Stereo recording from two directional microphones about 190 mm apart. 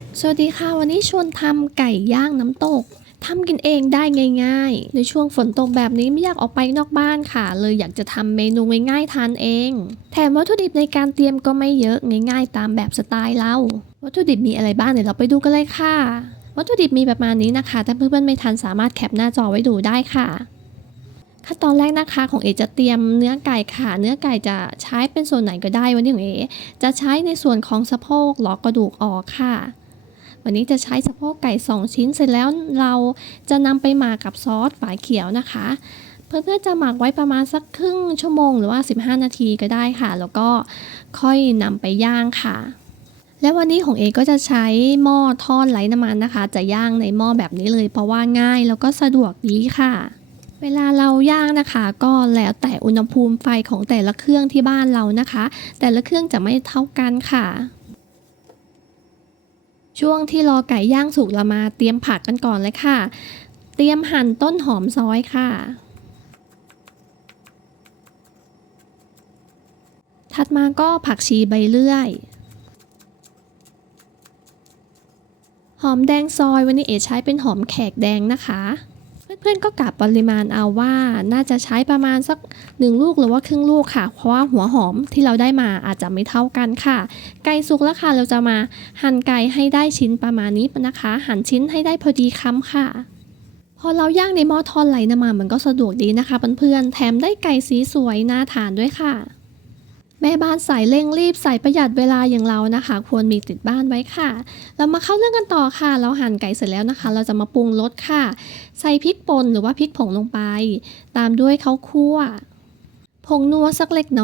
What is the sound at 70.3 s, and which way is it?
A woman's voice, 45° right (ahead or behind).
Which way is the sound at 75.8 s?
40° right (ahead or behind).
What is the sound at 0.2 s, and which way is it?
A woman's voice, 45° right (ahead or behind).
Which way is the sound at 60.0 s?
40° right (ahead or behind).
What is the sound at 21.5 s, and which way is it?
A woman's voice, 45° right (ahead or behind).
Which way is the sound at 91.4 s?
45° right (ahead or behind).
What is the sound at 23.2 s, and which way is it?
A woman's voice, 40° right (ahead or behind).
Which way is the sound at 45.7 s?
45° right (ahead or behind).